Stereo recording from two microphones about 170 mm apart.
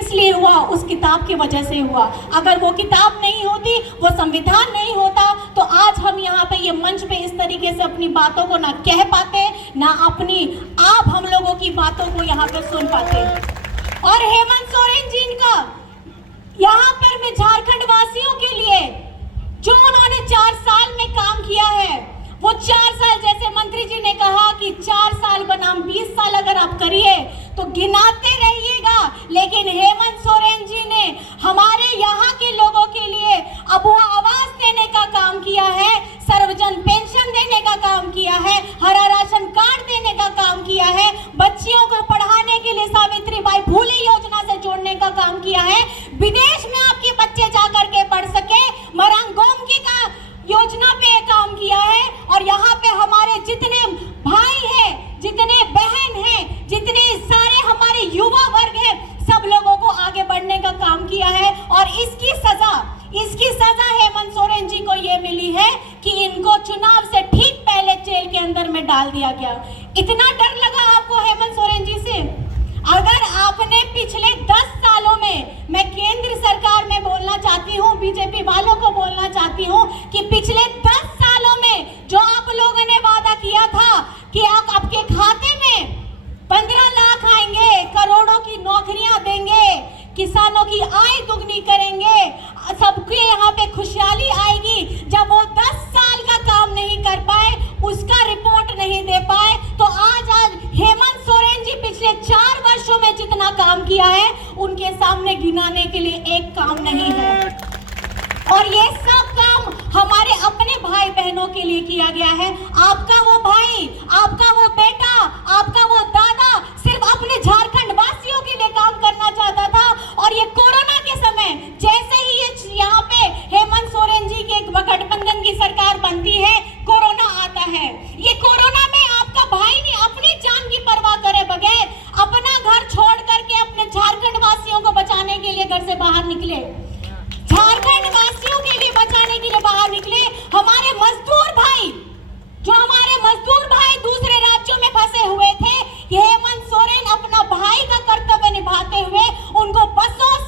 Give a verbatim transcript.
इसलिए हुआ, उस किताब की वजह से हुआ। अगर वो किताब नहीं होती, वो संविधान नहीं होता, तो आज हम यहाँ पे ये मंच पे इस तरीके से अपनी बातों को ना कह पाते, ना अपनी आप हम लोगों की बातों को यहाँ पे सुन पाते। और हेमंत सोरेन जी का यहाँ पर मैं झारखंड वासियों के लिए जो उन्होंने चार साल में काम किया है, वो चार साल, जैसे मंत्री जी ने कहा कि चार साल बनाम बीस साल अगर आप करिए तो गिनाते रहिएगा, लेकिन हेमंत सोरेन जी ने हमारे यहाँ के लोगों के लिए अबुआ आवास देने का काम किया है, सर्वजन पेंशन देने का काम किया है, हरा राशन कार्ड देने का काम किया है, बच्चियों को पढ़ाने के लिए सावित्रीबाई फुले योजना से जोड़ने का काम किया है, विदेश में आपके बच्चे जाकर के पढ़ सके, मरांग गोमकी का योजना पे काम किया है। और यहाँ पे हमारे जितने भाई हैं, जितने बहन हैं, जितने सारे हमारे युवा वर्ग हैं, सब लोगों को आगे बढ़ने का काम किया है। और इसकी सजा इसकी सजा हेमंत सोरेन जी को ये मिली है कि इनको चुनाव से ठीक पहले जेल के अंदर में डाल दिया गया। इतना डर लगा आपको हेमंत सोरेन जी से? अगर आपने पिछले दस सालों में, मैं केंद्र सरकार में बोलना चाहती हूँ, बीजेपी वालों को बोलना चाहती हूँ कि पिछले दस सालों में जो आप लोगों ने वादा किया था कि आप आपके खाते में पंद्रह लाख आएंगे, करोड़ों की नौकरियां देंगे, किसानों की आय दुगनी करेंगे, सबके यहाँ पे खुशहाली आएगी, जब वो दस साल का काम नहीं कर पाए, उसका रिपोर्ट नहीं दे पाए, तो आज आज हेमंत सोरेन जी पिछले चार वर्षों में जितना काम किया है, उनके सामने गिनाने के लिए एक काम नहीं है। और ये सब काम हमारे अपने भाई बहनों के लिए किया गया है। आपका वो भाई, आपका वो बेटा, आपका वो दादा सिर्फ अपने झारखंड वासियों के लिए काम करना चाहता था। और ये कोरोना के समय जैसे ही ये यहाँ पे हेमंत सोरेन जी के गठबंधन की सरकार बनती है, कोरोना आता है। ये कोरोना में आपका भाई ने अपनी जान की परवाह करे बगैर अपना घर छोड़ करके अपने झारखंड वासियों को बचाने के लिए घर से बाहर निकले, झारखंड वासियों के लिए बचाने के लिए बाहर निकले। हमारे मजदूर भाई, जो हमारे मजदूर भाई दूसरे राज्यों में फंसे हुए थे, हेमंत सोरेन अपना भाई का कर्तव्य निभाते हुए उनको बसों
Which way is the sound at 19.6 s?
50° left (ahead or behind).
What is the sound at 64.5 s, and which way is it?
Child singing, 45° left (ahead or behind).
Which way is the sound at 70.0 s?
45° left (ahead or behind).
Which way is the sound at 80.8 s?
45° left (ahead or behind).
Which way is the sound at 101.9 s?
50° left (ahead or behind).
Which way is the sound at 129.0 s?
45° left (ahead or behind).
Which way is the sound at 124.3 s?
45° left (ahead or behind).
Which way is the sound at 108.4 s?
45° left (ahead or behind).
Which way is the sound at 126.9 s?
50° left (ahead or behind).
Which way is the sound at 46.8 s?
50° left (ahead or behind).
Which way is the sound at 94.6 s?
50° left (ahead or behind).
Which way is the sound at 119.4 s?
45° left (ahead or behind).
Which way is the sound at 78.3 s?
45° left (ahead or behind).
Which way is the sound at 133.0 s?
50° left (ahead or behind).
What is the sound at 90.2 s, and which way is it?
A woman's voice, 50° left (ahead or behind).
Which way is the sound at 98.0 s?
50° left (ahead or behind).